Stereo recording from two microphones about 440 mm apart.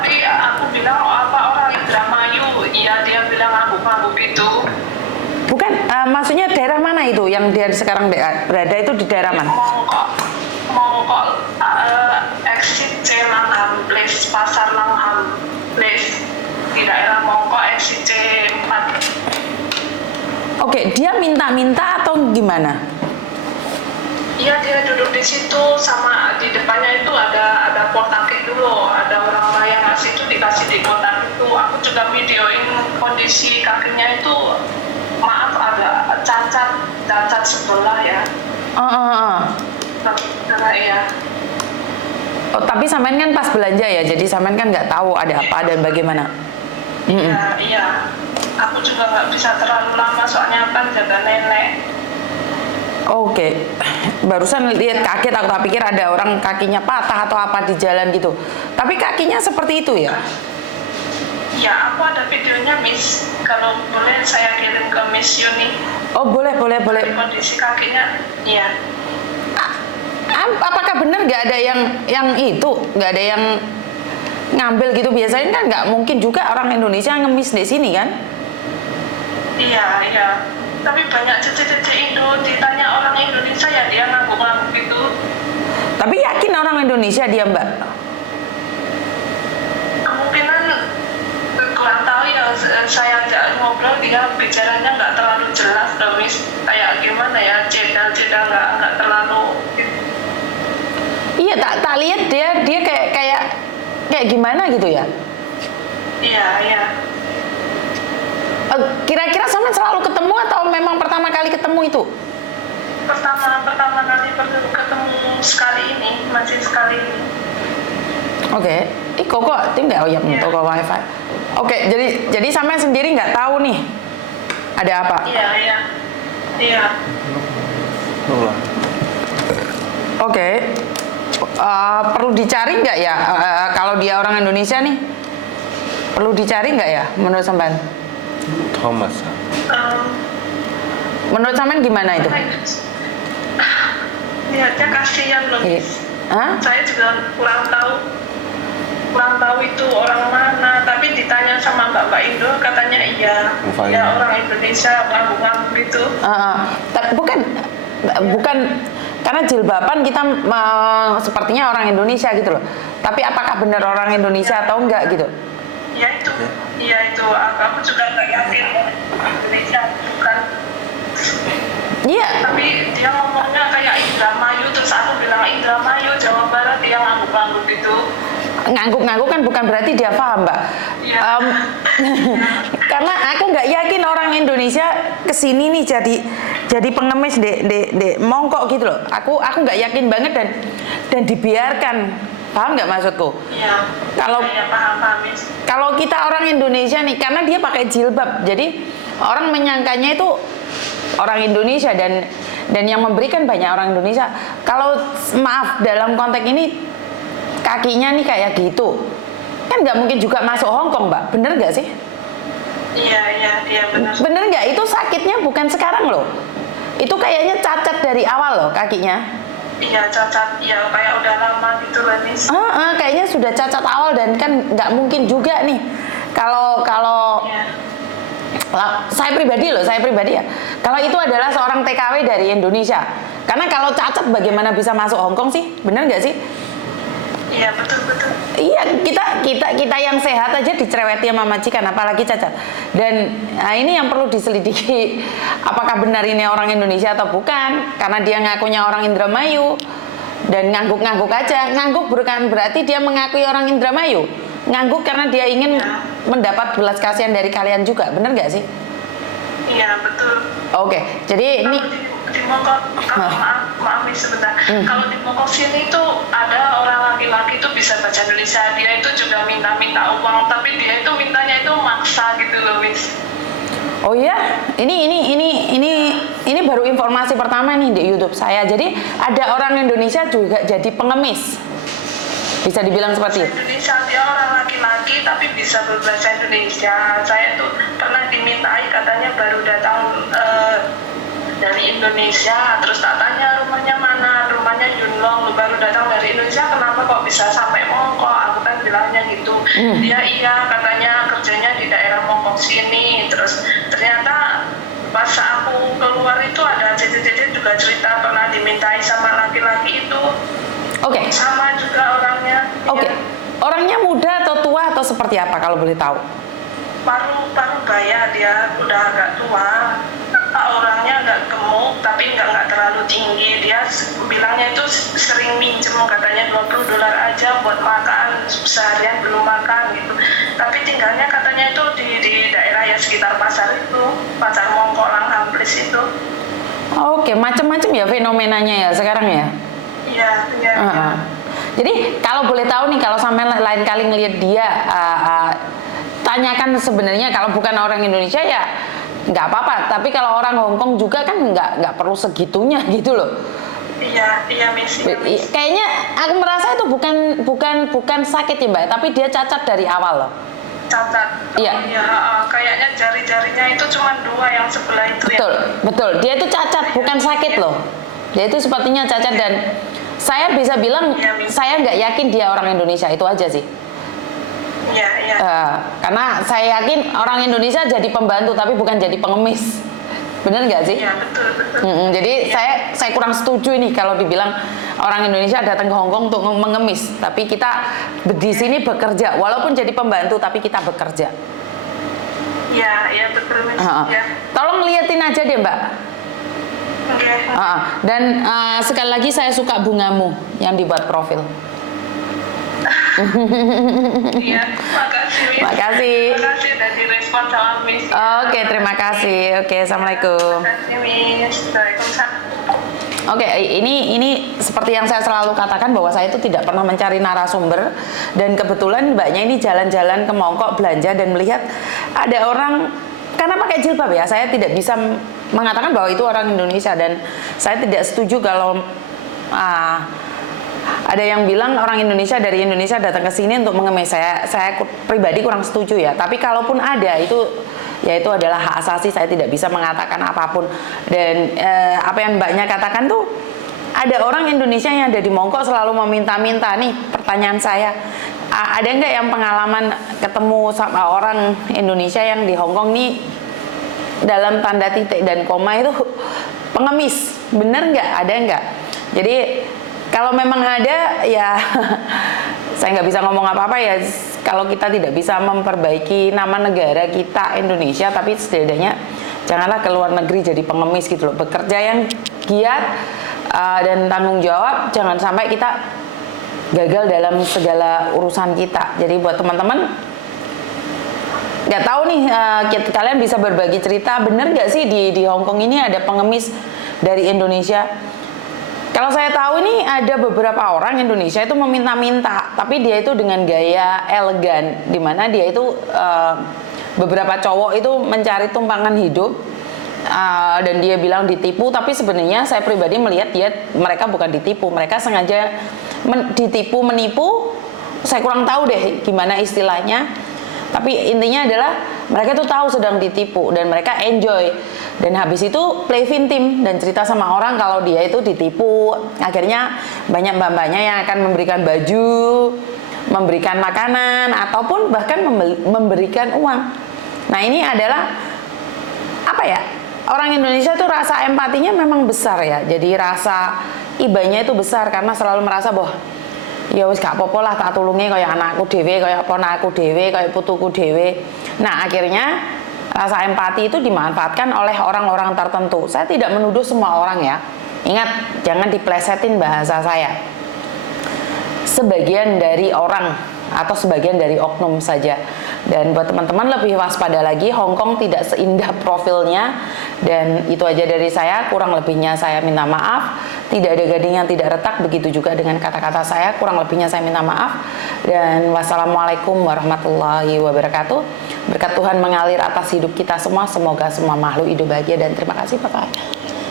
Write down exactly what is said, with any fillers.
Tapi aku bilang apa orang Indramayu, iya dia bilang aku mabuk itu. Bukan, uh, maksudnya daerah mana itu yang dia sekarang berada itu di daerah mana? Mongkok, Mongkok, uh, exit C Langham Place, Pasar Langham Place di daerah Mongkok exit C empat. Oke, dia minta-minta atau gimana? Iya, dia duduk di situ sama di depannya itu ada ada kotak dulu, ada orang yang ngasih itu dikasih di kotak itu. Aku juga videoin kondisi kakinya itu, maaf agak cacat, cacat sebelah ya. Oh, oh, oh. Karena ya. Oh, tapi sampean kan pas belanja ya, jadi sampean kan nggak tahu ada apa dan bagaimana. Iya, mm -mm. iya. Aku juga nggak bisa terlalu lama soalnya kan jaga nenek. Oke, okay. Barusan lihat kaki, aku tak pikir ada orang kakinya patah atau apa di jalan gitu. Tapi kakinya seperti itu ya? Ya, aku ada videonya, Miss. Kalau boleh saya kirim ke Miss Yuni. Oh, boleh, boleh, boleh. Kondisi kakinya, iya. Apakah benar nggak ada yang yang itu, nggak ada yang ngambil gitu? Biasanya kan nggak mungkin juga orang Indonesia ngemis di sini kan? Iya, iya. Tapi banyak cici-cici Indo, ditanya orang Indonesia ya dia ngangguk-ngangguk gitu. Tapi yakin orang Indonesia dia, Mbak? Kemungkinan kurang tahu ya, saya ajak ngobrol dia bicaranya nggak terlalu jelas loh, Miss. Kayak gimana ya, cedal-cedal nggak nggak terlalu. Iya, tak tak lihat dia dia kayak kayak kayak gimana gitu ya? Iya, iya. Kira-kira sama selalu ketemu atau memang pertama kali ketemu itu? Pertama pertama kali ketemu sekali ini, masih sekali ini. Oke, okay. Ih kok kok tinggal yang yeah. Toko wifi. Oke, okay, jadi jadi sampai sendiri nggak tahu nih ada apa? Iya iya iya. Oke, okay. uh, perlu dicari nggak ya uh, kalau dia orang Indonesia nih? Perlu dicari nggak ya menurut sampean? Thomas. Um, Menurut sampean gimana itu? Lihatnya kasihan loh. Hah? Saya juga kurang tahu, kurang tahu itu orang mana. Tapi ditanya sama Mbak-Mbak Indo, katanya iya, ya orang Indonesia, ngangguk-ngangguk gitu. Uh, bukan, ya. bukan karena jilbaban kita uh, sepertinya orang Indonesia gitu loh. Tapi apakah benar orang Indonesia ya. Atau enggak gitu? Ya itu, iya itu. Aku juga nggak yakin Indonesia bukan. Iya. Tapi dia ngomongnya kayak Indramayu, terus aku bilang Indramayu Jawa Barat, dia ngangguk-ngangguk gitu. Ngangguk-ngangguk kan bukan berarti dia paham, Mbak. Iya. Um, karena aku nggak yakin orang Indonesia kesini nih jadi jadi pengemis de de de mongkok gitu loh. Aku aku nggak yakin banget dan dan dibiarkan. Paham nggak maksudku? Iya. Kalau ya, paham, paham. Kalau kita orang Indonesia nih, karena dia pakai jilbab, jadi orang menyangkanya itu orang Indonesia dan dan yang memberikan banyak orang Indonesia. Kalau maaf dalam konteks ini kakinya nih kayak gitu, kan nggak mungkin juga masuk Hong Kong, Mbak. Bener nggak sih? Iya iya iya benar. Bener nggak? Itu sakitnya bukan sekarang loh. Itu kayaknya cacat dari awal loh kakinya. Iya cacat, ya kayak udah lama gitu kan nih. Ah, ah, kayaknya sudah cacat awal dan kan nggak mungkin juga nih. Kalau kalau ya. Saya pribadi loh, saya pribadi ya. Kalau itu adalah seorang T K W dari Indonesia, karena kalau cacat bagaimana bisa masuk Hong Kong sih? Bener nggak sih? Iya betul betul. Iya kita kita kita yang sehat aja dicereweti sama majikan, apalagi cacat. Dan nah ini yang perlu diselidiki, apakah benar ini orang Indonesia atau bukan? Karena dia ngakunya orang Indramayu dan ngangguk-ngangguk aja. Ngangguk bukan berarti dia mengakui orang Indramayu. Ngangguk karena dia ingin ya. mendapat belas kasihan dari kalian juga, benar nggak sih? Iya betul. Oke, jadi ini di Mongkok, maaf, maaf nih sebentar. Hmm. Kalau di Mongkok sini tuh ada orang laki-laki tuh bisa baca Indonesia, dia itu juga minta-minta uang, tapi dia itu mintanya itu maksa gitu loh, Miss. Oh iya, ini ini ini ini ini baru informasi pertama nih di YouTube saya. Jadi ada orang Indonesia juga jadi pengemis. Bisa dibilang seperti itu. Indonesia dia orang laki-laki tapi bisa berbahasa Indonesia. Saya tuh pernah dimintai katanya baru datang uh, Dari Indonesia, terus tak tanya rumahnya mana, rumahnya Yunlong, baru datang dari Indonesia, kenapa kok bisa sampai Mongkok? Aku kan bilangnya gitu. Mm. Dia iya katanya kerjanya di daerah Mongkok sini. Terus ternyata pas aku keluar itu ada Cece-Cece juga cerita pernah dimintai sama laki-laki itu. Oke. Okay. Sama juga orangnya. Oke. Okay. Ya. Orangnya muda atau tua atau seperti apa kalau boleh tahu? Paru paru baya, dia udah agak tua. Orangnya agak gemuk tapi nggak nggak terlalu tinggi. Dia bilangnya itu sering minjem, katanya dua puluh dolar aja buat makan, seharian belum makan gitu. Tapi tinggalnya katanya itu di, di daerah ya sekitar pasar itu, pasar Mongkok Langhamplis itu. Oke, macam-macam ya fenomenanya ya sekarang ya? Iya, iya. Uh-huh. Ya. Jadi kalau boleh tahu nih, kalau sampai lain kali ngelihat dia, uh, uh, tanyakan sebenarnya kalau bukan orang Indonesia ya nggak apa-apa, tapi kalau orang Hongkong juga kan nggak nggak perlu segitunya gitu loh. Iya, iya Miss. Iya, Miss. Kayaknya aku merasa itu bukan bukan bukan sakit ya Mbak, tapi dia cacat dari awal loh. Cacat. Iya. Oh, ya, uh, kayaknya jari-jarinya itu cuma dua yang sebelah itu. Betul, ya. Betul. Dia itu cacat, ya, bukan sakit ya. Loh. Dia itu sepertinya cacat dan saya bisa bilang ya, saya nggak yakin dia orang Indonesia, itu aja sih. Ya, ya. Uh, karena saya yakin orang Indonesia jadi pembantu tapi bukan jadi pengemis, benar nggak sih? Iya betul betul. Mm-hmm. Jadi ya. saya saya kurang setuju nih kalau dibilang orang Indonesia datang ke Hongkong untuk mengemis, tapi kita di sini bekerja, walaupun jadi pembantu tapi kita bekerja. Iya iya betul. Uh, ya. Tolong liatin aja deh Mbak. Okay. Uh, dan uh, sekali lagi saya suka bungamu yang dibuat profil. Iya, makasih. Makasih. Makasih udah direspon sama Miss. Oke, okay, terima kasih. Oke, okay, assalamualaikum. Terima kasih Miss. Waalaikumsalam. Oke, okay, ini ini seperti yang saya selalu katakan bahwa saya itu tidak pernah mencari narasumber, dan kebetulan mbaknya ini jalan-jalan ke Mongkok belanja dan melihat ada orang karena pakai jilbab ya, saya tidak bisa mengatakan bahwa itu orang Indonesia, dan saya tidak setuju kalau uh, ada yang bilang orang Indonesia dari Indonesia datang ke sini untuk mengemis. Saya saya pribadi kurang setuju ya. Tapi kalaupun ada itu, ya itu adalah hak asasi. Saya tidak bisa mengatakan apapun. Dan eh, apa yang mbaknya katakan tuh, ada orang Indonesia yang ada di Mongkok selalu meminta-minta. Nih pertanyaan saya, ada nggak yang pengalaman ketemu sama orang Indonesia yang di Hongkong nih dalam tanda titik dan koma itu pengemis? Bener nggak? Ada nggak? Jadi kalau memang ada, ya saya nggak bisa ngomong apa-apa ya. Kalau kita tidak bisa memperbaiki nama negara kita Indonesia, tapi setidaknya janganlah ke luar negeri jadi pengemis gitu loh. Bekerja yang giat uh, dan tanggung jawab, jangan sampai kita gagal dalam segala urusan kita. Jadi buat teman-teman, nggak tahu nih, uh, kita, kalian bisa berbagi cerita, bener nggak sih di di Hongkong ini ada pengemis dari Indonesia? Kalau saya tahu ini ada beberapa orang Indonesia itu meminta-minta, tapi dia itu dengan gaya elegan, dimana dia itu uh, beberapa cowok itu mencari tumpangan hidup, uh, dan dia bilang ditipu, tapi sebenarnya saya pribadi melihat dia mereka bukan ditipu, mereka sengaja men, ditipu menipu. Saya kurang tahu deh gimana istilahnya, tapi intinya adalah mereka tuh tahu sedang ditipu dan mereka enjoy. Dan habis itu play victim dan cerita sama orang kalau dia itu ditipu. Akhirnya banyak mbak-mbaknya yang akan memberikan baju, memberikan makanan, ataupun bahkan memberikan uang. Nah ini adalah apa ya, orang Indonesia tuh rasa empatinya memang besar ya. Jadi rasa ibanya itu besar karena selalu merasa bahwa ya wis gak apa-apa lah tak tulungi kayak anakku dhewe, kayak ponakku dhewe, kayak putuku dhewe. Nah akhirnya rasa empati itu dimanfaatkan oleh orang-orang tertentu. Saya tidak menuduh semua orang ya. Ingat, jangan diplesetin bahasa saya. Sebagian dari orang atau sebagian dari oknum saja. Dan buat teman-teman lebih waspada lagi, Hongkong tidak seindah profilnya. Dan itu aja dari saya, kurang lebihnya saya minta maaf. Tidak ada gading yang tidak retak, begitu juga dengan kata-kata saya, kurang lebihnya saya minta maaf. Dan wassalamualaikum warahmatullahi wabarakatuh. Berkat Tuhan mengalir atas hidup kita semua, semoga semua makhluk hidup bahagia, dan terima kasih, bye-bye.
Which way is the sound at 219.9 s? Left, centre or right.
Left.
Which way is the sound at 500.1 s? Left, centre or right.
Right.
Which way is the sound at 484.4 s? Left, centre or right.
Right.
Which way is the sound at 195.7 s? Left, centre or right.
Right.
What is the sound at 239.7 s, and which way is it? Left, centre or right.
A woman's voice, right.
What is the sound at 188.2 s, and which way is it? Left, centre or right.
A man's voice, right.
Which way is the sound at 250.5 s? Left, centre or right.
Right.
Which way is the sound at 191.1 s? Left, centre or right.
Right.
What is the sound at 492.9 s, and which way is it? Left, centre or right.
A woman's voice, right.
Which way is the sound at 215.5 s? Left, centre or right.
Right.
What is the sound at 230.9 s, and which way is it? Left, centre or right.
A woman's voice, right.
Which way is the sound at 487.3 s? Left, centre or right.
Right.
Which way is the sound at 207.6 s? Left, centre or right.
Right.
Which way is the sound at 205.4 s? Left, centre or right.
Right.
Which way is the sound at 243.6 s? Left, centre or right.
Right.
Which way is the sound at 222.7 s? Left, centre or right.
Right.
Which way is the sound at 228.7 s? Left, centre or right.
Right.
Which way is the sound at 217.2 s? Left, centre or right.
Right.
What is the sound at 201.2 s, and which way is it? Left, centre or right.
A woman's voice, right.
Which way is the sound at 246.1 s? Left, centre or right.
Right.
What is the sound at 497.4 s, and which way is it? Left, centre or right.
A woman's voice, right.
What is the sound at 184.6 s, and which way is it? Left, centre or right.
A woman's voice, right.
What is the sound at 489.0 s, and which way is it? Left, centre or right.
A woman's voice, right.